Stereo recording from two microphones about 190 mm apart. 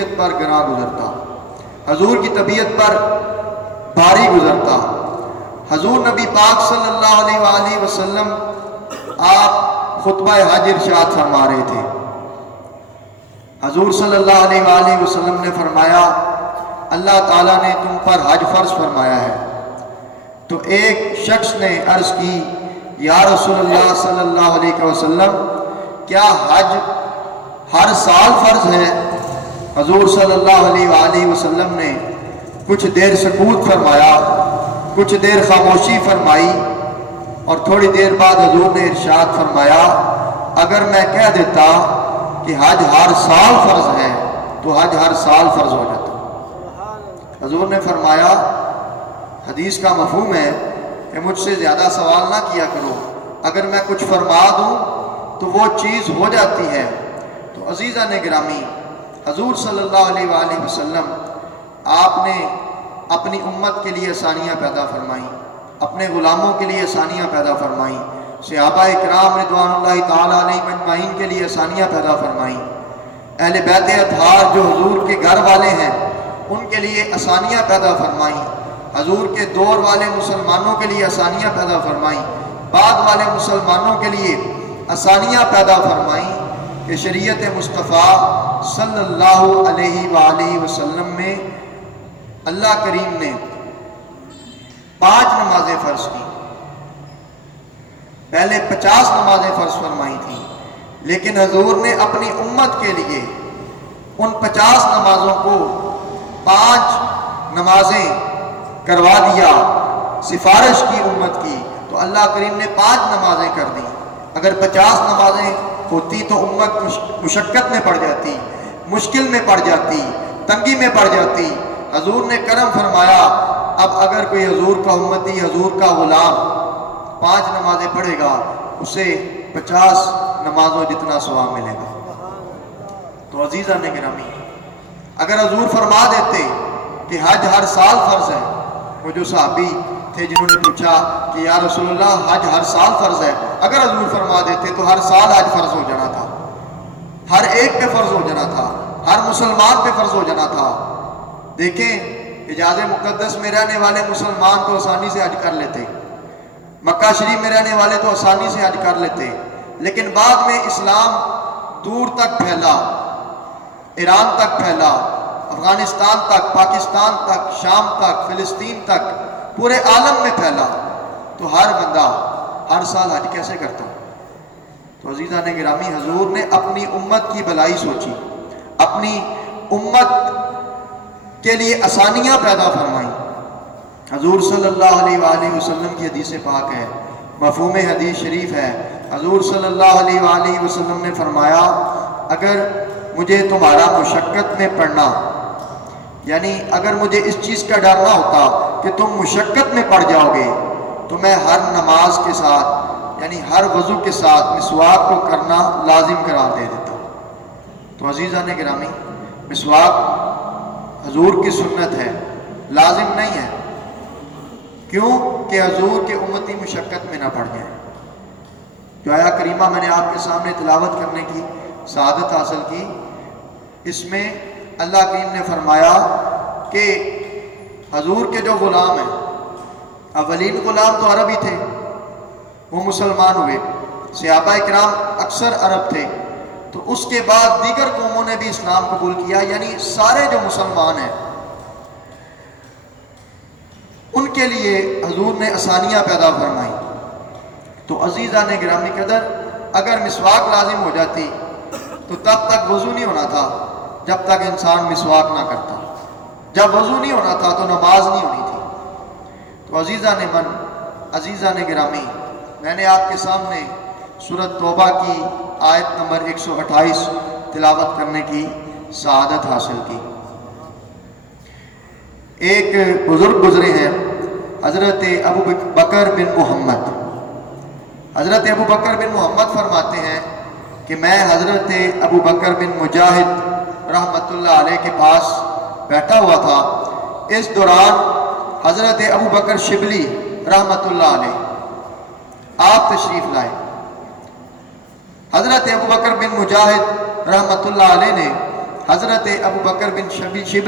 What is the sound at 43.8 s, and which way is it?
A man's voice, 60° left (ahead or behind).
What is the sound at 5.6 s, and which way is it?
A man's voice, 60° left (ahead or behind).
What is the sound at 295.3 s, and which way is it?
A man's voice, 60° left (ahead or behind).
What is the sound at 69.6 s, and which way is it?
A man's voice, 60° left (ahead or behind).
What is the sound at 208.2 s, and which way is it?
A man's voice, 60° left (ahead or behind).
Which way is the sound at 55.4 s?
60° left (ahead or behind).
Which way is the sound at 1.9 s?
60° left (ahead or behind).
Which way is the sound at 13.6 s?
60° left (ahead or behind).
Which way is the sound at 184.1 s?
60° left (ahead or behind).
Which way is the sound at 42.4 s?
60° left (ahead or behind).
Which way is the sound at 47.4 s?
60° left (ahead or behind).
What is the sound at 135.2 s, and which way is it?
A man's voice, 60° left (ahead or behind).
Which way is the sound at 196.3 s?
60° left (ahead or behind).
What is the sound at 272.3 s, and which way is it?
A man's voice, 60° left (ahead or behind).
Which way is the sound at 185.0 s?
60° left (ahead or behind).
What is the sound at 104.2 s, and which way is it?
A man's voice, 60° left (ahead or behind).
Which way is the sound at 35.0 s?
60° left (ahead or behind).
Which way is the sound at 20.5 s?
60° left (ahead or behind).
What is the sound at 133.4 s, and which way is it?
A man's voice, 60° left (ahead or behind).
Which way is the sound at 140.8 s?
60° left (ahead or behind).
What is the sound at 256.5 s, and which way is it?
A man's voice, 60° left (ahead or behind).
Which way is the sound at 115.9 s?
60° left (ahead or behind).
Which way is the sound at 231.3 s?
60° left (ahead or behind).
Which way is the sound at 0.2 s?
60° left (ahead or behind).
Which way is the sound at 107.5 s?
60° left (ahead or behind).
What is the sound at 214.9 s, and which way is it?
A man's voice, 60° left (ahead or behind).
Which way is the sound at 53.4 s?
60° left (ahead or behind).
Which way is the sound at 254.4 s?
60° left (ahead or behind).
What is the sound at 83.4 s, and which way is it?
A man's voice, 60° left (ahead or behind).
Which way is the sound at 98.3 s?
60° left (ahead or behind).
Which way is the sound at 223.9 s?
60° left (ahead or behind).